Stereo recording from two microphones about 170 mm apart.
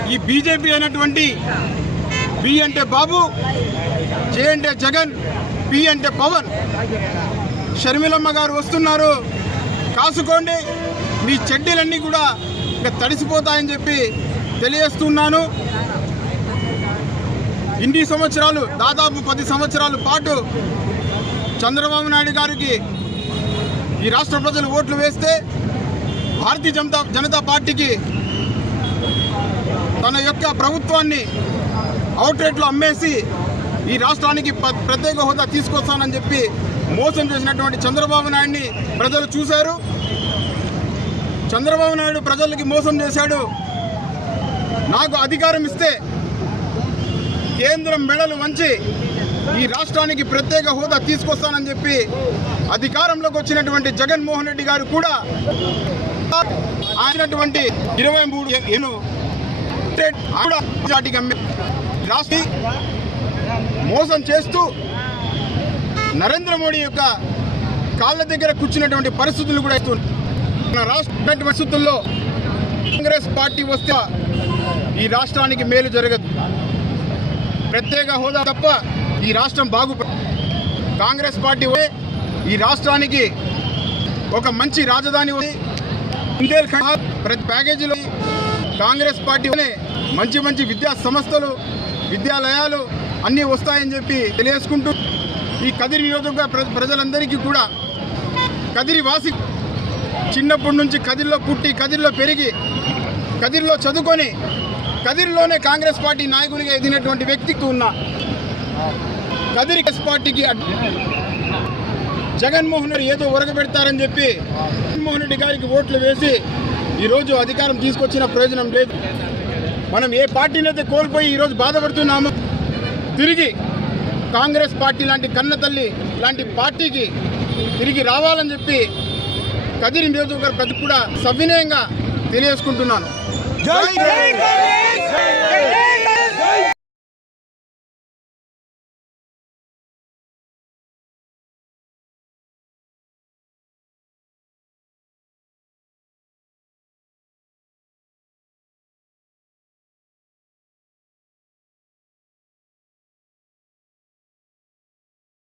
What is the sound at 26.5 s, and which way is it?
Speech, 40° left (ahead or behind).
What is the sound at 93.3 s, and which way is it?
Speech, 50° left (ahead or behind).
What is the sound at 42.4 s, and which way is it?
Speech, 45° left (ahead or behind).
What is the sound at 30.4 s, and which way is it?
Speech, 45° left (ahead or behind).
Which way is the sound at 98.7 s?
45° left (ahead or behind).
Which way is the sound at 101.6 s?
50° left (ahead or behind).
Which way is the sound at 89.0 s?
55° left (ahead or behind).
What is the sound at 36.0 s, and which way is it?
Speech, 50° left (ahead or behind).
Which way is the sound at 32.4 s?
40° left (ahead or behind).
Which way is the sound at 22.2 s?
40° left (ahead or behind).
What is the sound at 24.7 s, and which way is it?
Speech, 40° left (ahead or behind).